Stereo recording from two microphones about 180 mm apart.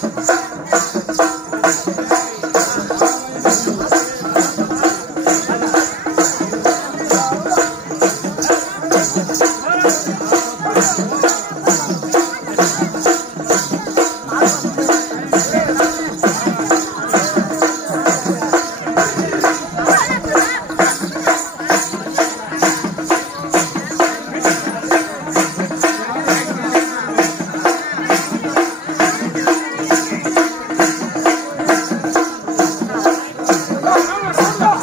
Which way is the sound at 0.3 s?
20° right (ahead or behind).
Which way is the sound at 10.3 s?
30° right (ahead or behind).